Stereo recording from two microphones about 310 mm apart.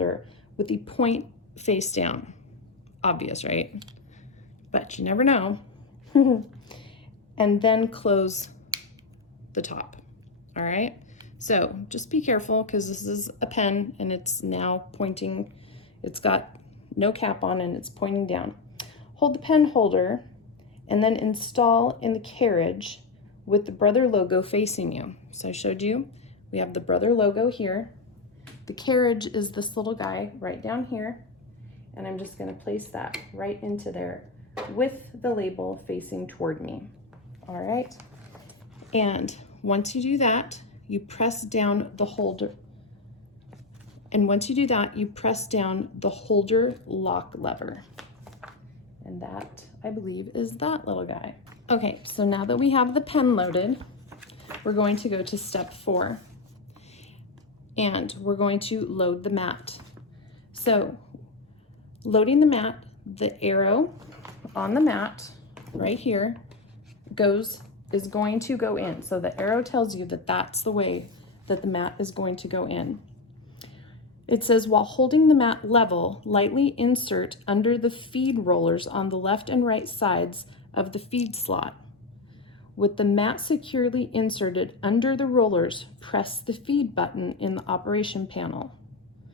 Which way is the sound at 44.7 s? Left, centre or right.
Left.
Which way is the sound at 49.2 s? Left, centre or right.
Centre.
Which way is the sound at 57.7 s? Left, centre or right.
Left.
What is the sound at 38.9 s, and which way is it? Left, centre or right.
Speech, left.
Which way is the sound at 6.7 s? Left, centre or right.
Centre.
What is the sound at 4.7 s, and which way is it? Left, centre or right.
A woman's voice, left.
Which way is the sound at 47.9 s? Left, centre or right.
Centre.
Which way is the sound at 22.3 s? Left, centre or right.
Centre.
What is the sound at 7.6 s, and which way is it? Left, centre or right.
A woman's voice, centre.